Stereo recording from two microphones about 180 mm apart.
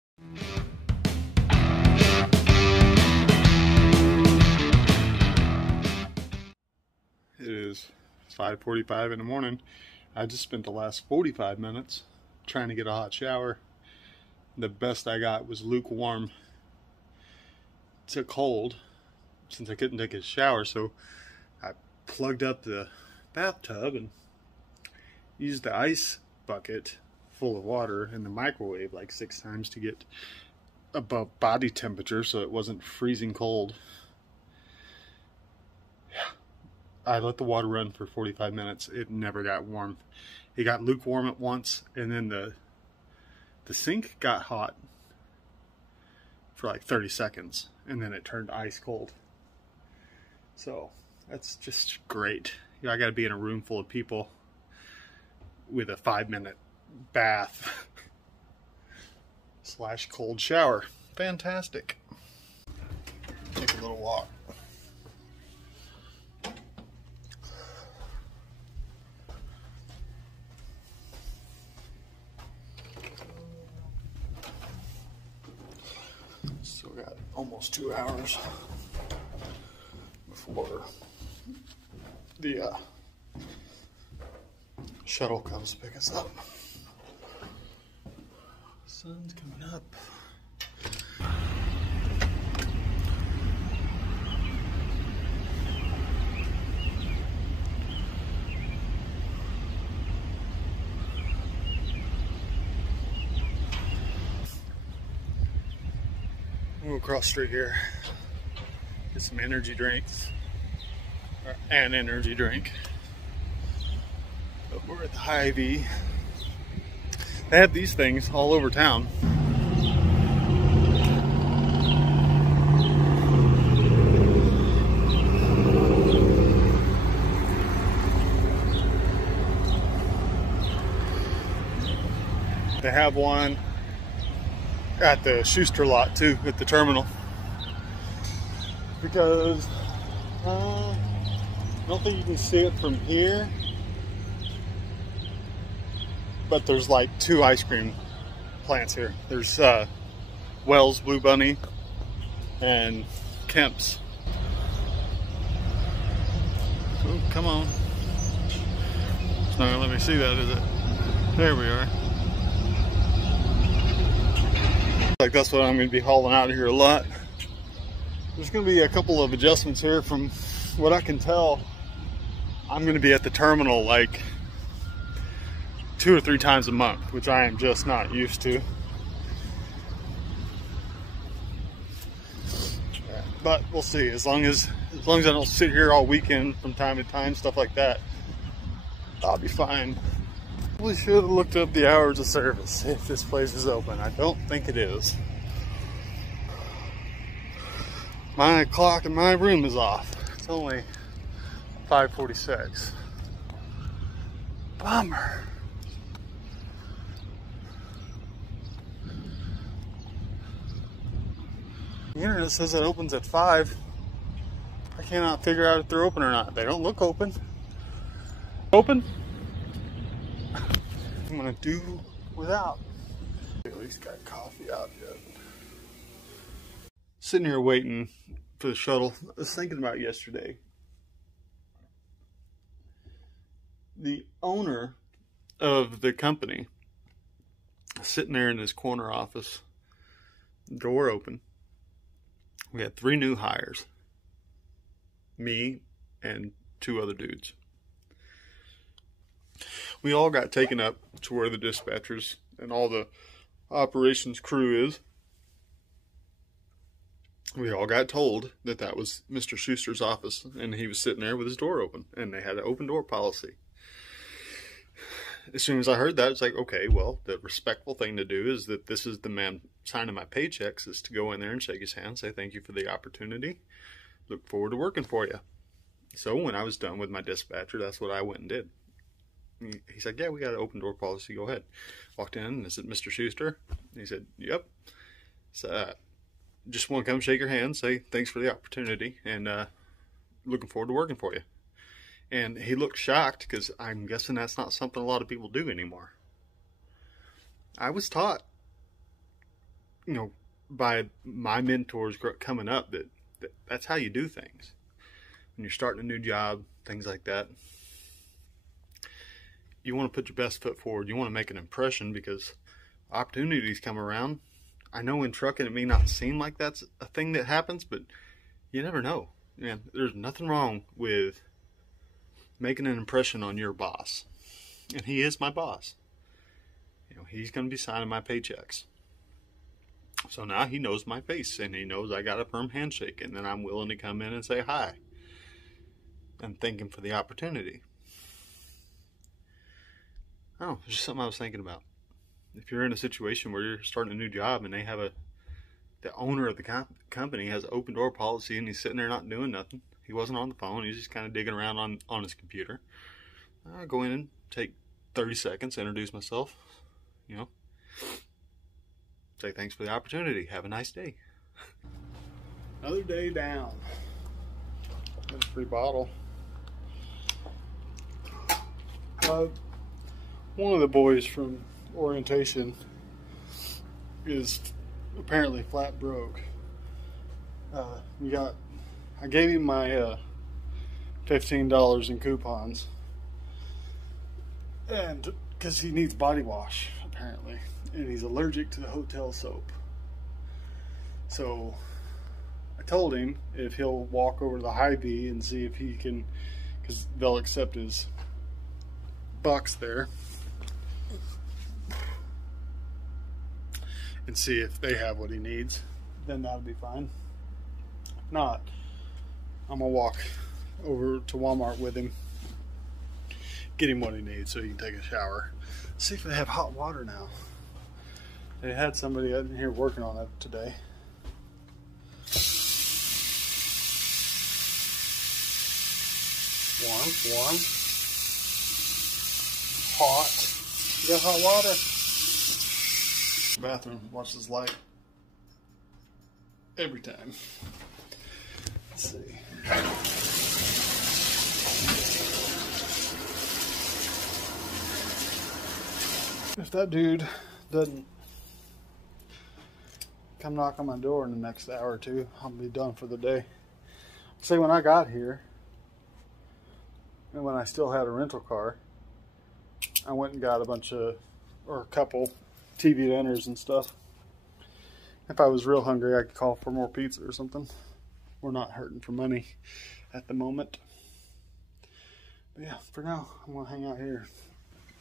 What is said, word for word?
It is five forty-five in the morning. I just spent the last forty-five minutes trying to get a hot shower. The best I got was lukewarm to cold, since I couldn't take a shower, so I plugged up the bathtub and used the ice bucket full of water in the microwave like six times to get above body temperature so it wasn't freezing cold. Yeah. I let the water run for forty-five minutes. It never got warm. It got lukewarm at once, and then the the sink got hot for like thirty seconds, and then it turned ice cold. So that's just great. You know, I got to be in a room full of people with a five minute bath slash cold shower. Fantastic. Take a little walk. Still got almost two hours before the uh, shuttle comes to pick us up. Sun's coming up. We'll go across the street here, get some energy drinks, or an energy drink. But we're at the Hy-Vee. They have these things all over town. They have one at the Schuster lot too, at the terminal. Because uh, I don't think you can see it from here, but there's like two ice cream plants here. There's uh, Wells Blue Bunny and Kemp's. Oh, come on. It's not gonna let me see that, is it? There we are. Like that's what I'm going to be hauling out of here a lot. There's going to be a couple of adjustments here. From what I can tell, I'm going to be at the terminal like two or three times a month, which I am just not used to. But we'll see. As long as as long as I don't sit here all weekend from time to time, stuff like that, I'll be fine. Probably should have looked up the hours of service if this place is open. I don't think it is. My clock in my room is off. It's only five forty-six. Bummer. The internet says it opens at five. I cannot figure out if they're open or not. They don't look open. Open? I'm gonna do without. At least got coffee out yet. Sitting here waiting for the shuttle. I was thinking about yesterday. The owner of the company sitting there in his corner office, door open. We had three new hires. Me and two other dudes. We all got taken up to where the dispatchers and all the operations crew is. we all got told that that was Mister Schuster's office, and he was sitting there with his door open, and they had an open door policy. As soon as I heard that, it's like, okay, well, the respectful thing to do is that this is the man signing my paychecks, is to go in there and shake his hand, say thank you for the opportunity, look forward to working for you. So when I was done with my dispatcher, that's what I went and did. He said, yeah, we got an open door policy, go ahead. Walked in, and I said, Mister Schuster? And he said, yep. So, uh, just want to come shake your hand, say thanks for the opportunity, and uh, looking forward to working for you. And he looked shocked, because I'm guessing that's not something a lot of people do anymore. I was taught, you know, by my mentors coming up that, that that's how you do things. When you're starting a new job, things like that. You want to put your best foot forward. You want to make an impression, because opportunities come around. I know in trucking it may not seem like that's a thing that happens, but you never know. Man, there's nothing wrong with making an impression on your boss. And he is my boss. You know, he's going to be signing my paychecks. So now he knows my face, and he knows I got a firm handshake, and then I'm willing to come in and say hi. And thank him for the opportunity. Oh, it's just something I was thinking about. If you're in a situation where you're starting a new job and they have a, the owner of the comp company has an open door policy, and he's sitting there not doing nothing. He wasn't on the phone. He's just kind of digging around on, on his computer. I go in and take thirty seconds, introduce myself, you know, say thanks for the opportunity. Have a nice day. Another day down. Got a free bottle. Uh, one of the boys from orientation is apparently flat broke. Uh, we got, I gave him my uh, fifteen dollars in coupons, and because he needs body wash apparently, and he's allergic to the hotel soap. So I told him if he'll walk over to the Hy-Vee and see if he can, because they'll accept his bucks there, and see if they have what he needs, then that'll be fine. If not, I'm gonna walk over to Walmart with him, get him what he needs so he can take a shower. See if they have hot water now. They had somebody in here working on it today. Warm, warm, hot. You got hot water? Bathroom, watch this light every time. Let's see. If that dude doesn't come knock on my door in the next hour or two, I'll be done for the day. See, when I got here, and when I still had a rental car, I went and got a bunch of, or a couple T V dinners and stuff. If I was real hungry, I could call for more pizza or something. We're not hurting for money at the moment. But yeah, for now, I'm gonna hang out here.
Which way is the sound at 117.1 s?
20° left (ahead or behind).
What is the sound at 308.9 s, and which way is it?
Speech, 5° left (ahead or behind).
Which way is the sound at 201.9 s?
10° left (ahead or behind).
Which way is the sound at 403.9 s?
5° left (ahead or behind).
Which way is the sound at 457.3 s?
10° right (ahead or behind).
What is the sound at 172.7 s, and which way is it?
Speech, 15° left (ahead or behind).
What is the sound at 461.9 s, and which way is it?
Speech, centre (ahead or behind).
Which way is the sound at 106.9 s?
10° left (ahead or behind).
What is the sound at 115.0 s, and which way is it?
Speech, 5° left (ahead or behind).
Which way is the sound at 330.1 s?
10° left (ahead or behind).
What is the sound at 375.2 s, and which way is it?
A man's voice, 5° left (ahead or behind).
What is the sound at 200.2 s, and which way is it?
Speech, 5° left (ahead or behind).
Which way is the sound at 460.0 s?
10° right (ahead or behind).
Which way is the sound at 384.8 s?
15° left (ahead or behind).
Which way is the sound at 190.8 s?
15° left (ahead or behind).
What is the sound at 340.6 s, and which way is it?
Speech, 10° left (ahead or behind).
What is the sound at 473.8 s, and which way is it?
Speech, 10° left (ahead or behind).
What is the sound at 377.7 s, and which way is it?
A man's voice, 15° left (ahead or behind).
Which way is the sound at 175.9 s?
10° left (ahead or behind).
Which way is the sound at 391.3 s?
15° left (ahead or behind).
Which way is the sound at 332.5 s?
5° left (ahead or behind).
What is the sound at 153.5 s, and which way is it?
Speech, 10° left (ahead or behind).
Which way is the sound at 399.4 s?
10° left (ahead or behind).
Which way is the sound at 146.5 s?
25° left (ahead or behind).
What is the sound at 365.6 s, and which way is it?
Speech, centre (ahead or behind).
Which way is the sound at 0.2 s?
Centre (ahead or behind).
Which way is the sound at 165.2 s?
20° left (ahead or behind).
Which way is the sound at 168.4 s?
15° left (ahead or behind).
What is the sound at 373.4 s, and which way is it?
Writing, 15° left (ahead or behind).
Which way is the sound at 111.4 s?
5° left (ahead or behind).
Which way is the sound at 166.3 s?
15° left (ahead or behind).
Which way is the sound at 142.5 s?
30° left (ahead or behind).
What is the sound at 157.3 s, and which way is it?
Speech, 10° left (ahead or behind).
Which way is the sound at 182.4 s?
25° left (ahead or behind).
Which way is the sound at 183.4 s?
15° left (ahead or behind).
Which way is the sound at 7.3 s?
Centre (ahead or behind).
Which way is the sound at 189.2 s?
15° left (ahead or behind).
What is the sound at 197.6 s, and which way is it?
Speech, 15° left (ahead or behind).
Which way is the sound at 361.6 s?
5° left (ahead or behind).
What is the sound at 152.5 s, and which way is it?
Speech, 25° left (ahead or behind).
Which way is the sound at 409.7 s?
5° left (ahead or behind).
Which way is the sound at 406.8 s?
10° right (ahead or behind).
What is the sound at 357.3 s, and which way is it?
Sneeze, 5° left (ahead or behind).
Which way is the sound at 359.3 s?
5° left (ahead or behind).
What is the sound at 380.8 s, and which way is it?
Speech, 5° left (ahead or behind).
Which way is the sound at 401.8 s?
15° left (ahead or behind).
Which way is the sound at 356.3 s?
Centre (ahead or behind).